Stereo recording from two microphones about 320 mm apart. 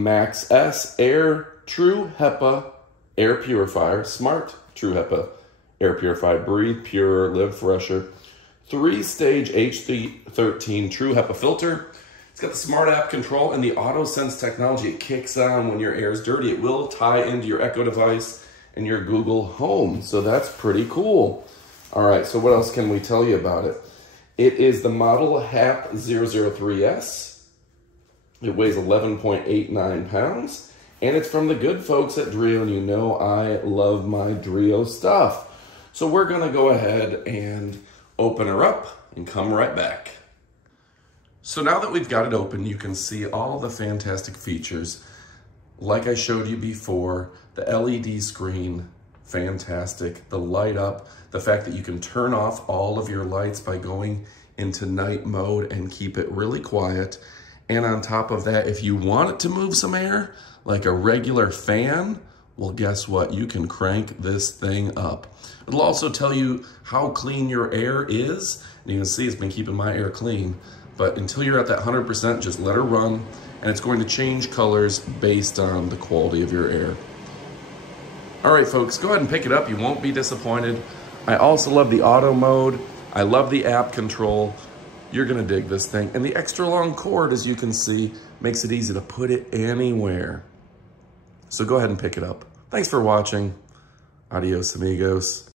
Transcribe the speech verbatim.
Max S Air True HEPA Air Purifier, Smart True HEPA Air Purifier, breathe purer, live fresher. Three-stage H thirteen True HEPA filter. It's got the smart app control and the AutoSense technology. It kicks on when your air is dirty. It will tie into your Echo device and your Google Home, so that's pretty cool. All right, so what else can we tell you about it? It is the model H A P zero zero three S. It weighs eleven point eight nine pounds, and it's from the good folks at Drio, and you know I love my Drio stuff. So we're gonna go ahead and open her up and come right back. So now that we've got it open, you can see all the fantastic features. Like I showed you before, the L E D screen, fantastic. The light up, the fact that you can turn off all of your lights by going into night mode and keep it really quiet. And on top of that, if you want it to move some air, like a regular fan, well, guess what? You can crank this thing up. It'll also tell you how clean your air is. And you can see it's been keeping my air clean. But until you're at that one hundred percent, just let her run. And it's going to change colors based on the quality of your air. All right, folks, go ahead and pick it up. You won't be disappointed. I also love the auto mode. I love the app control. You're gonna dig this thing. And the extra long cord, as you can see, makes it easy to put it anywhere. So go ahead and pick it up. Thanks for watching. Adios, amigos.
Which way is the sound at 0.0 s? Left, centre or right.
Centre.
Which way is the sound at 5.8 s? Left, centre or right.
Centre.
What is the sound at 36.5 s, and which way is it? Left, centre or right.
Speech, left.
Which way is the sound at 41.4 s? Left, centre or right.
Centre.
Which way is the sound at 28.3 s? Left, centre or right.
Left.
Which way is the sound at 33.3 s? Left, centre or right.
Centre.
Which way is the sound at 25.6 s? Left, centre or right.
Left.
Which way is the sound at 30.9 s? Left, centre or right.
Left.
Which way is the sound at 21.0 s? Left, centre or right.
Centre.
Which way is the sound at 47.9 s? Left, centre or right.
Centre.